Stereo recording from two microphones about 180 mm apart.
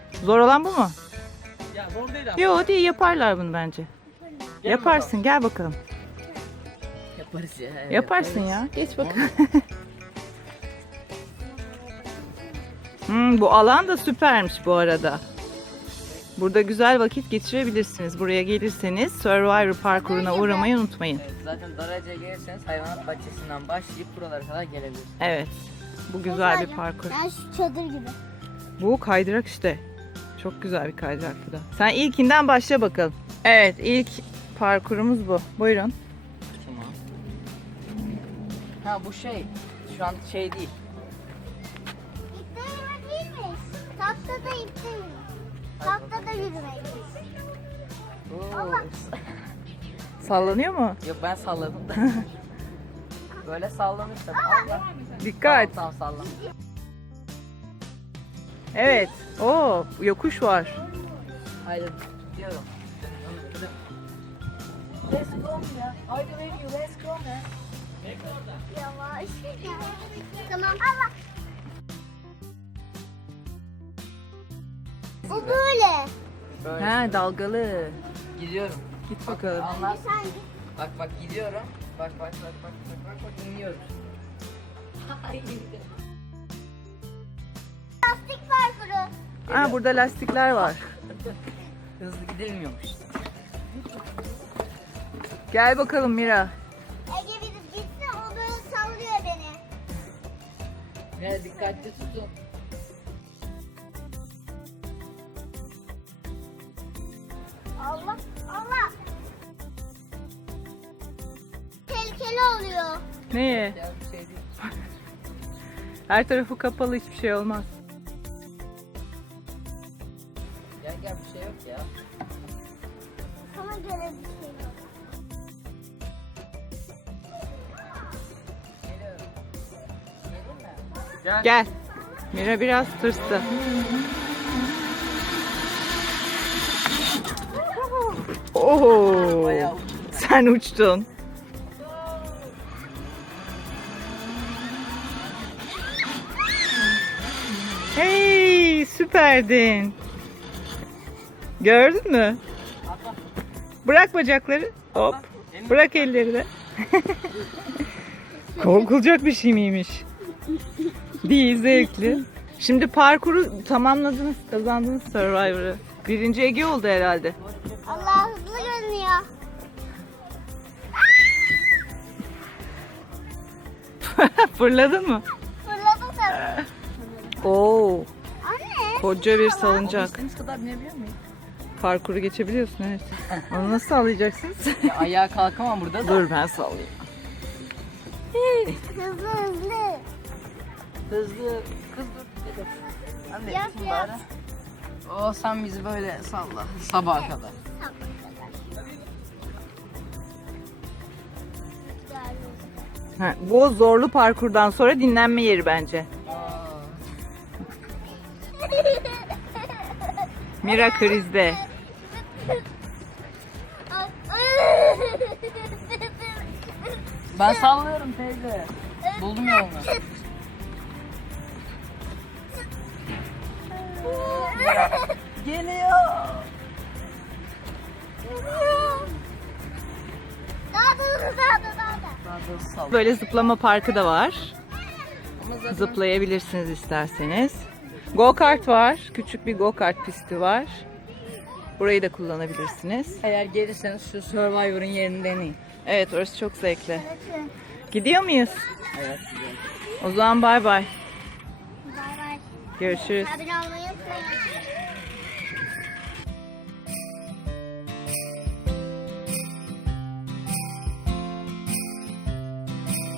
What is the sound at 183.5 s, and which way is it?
Speech, 15° left (ahead or behind).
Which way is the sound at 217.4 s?
Centre (ahead or behind).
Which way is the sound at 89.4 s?
10° left (ahead or behind).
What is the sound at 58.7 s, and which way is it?
Speech, 10° left (ahead or behind).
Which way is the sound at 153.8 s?
5° right (ahead or behind).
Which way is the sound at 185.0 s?
5° right (ahead or behind).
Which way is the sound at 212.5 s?
10° left (ahead or behind).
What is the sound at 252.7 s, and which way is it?
Speech, 10° left (ahead or behind).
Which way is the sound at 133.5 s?
15° left (ahead or behind).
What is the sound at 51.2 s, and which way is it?
Speech, 10° right (ahead or behind).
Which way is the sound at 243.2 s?
50° left (ahead or behind).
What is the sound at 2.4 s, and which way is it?
Speech, centre (ahead or behind).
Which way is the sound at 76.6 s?
15° left (ahead or behind).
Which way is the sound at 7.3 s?
60° right (ahead or behind).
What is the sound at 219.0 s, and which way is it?
A child's voice, centre (ahead or behind).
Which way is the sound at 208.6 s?
15° left (ahead or behind).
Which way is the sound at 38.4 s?
Centre (ahead or behind).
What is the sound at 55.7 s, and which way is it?
Speech, 5° right (ahead or behind).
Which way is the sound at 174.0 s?
Centre (ahead or behind).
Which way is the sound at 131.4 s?
Centre (ahead or behind).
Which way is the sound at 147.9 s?
5° right (ahead or behind).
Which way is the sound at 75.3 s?
20° right (ahead or behind).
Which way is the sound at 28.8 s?
5° left (ahead or behind).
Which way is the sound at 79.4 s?
20° left (ahead or behind).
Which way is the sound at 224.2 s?
5° left (ahead or behind).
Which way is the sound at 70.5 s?
50° right (ahead or behind).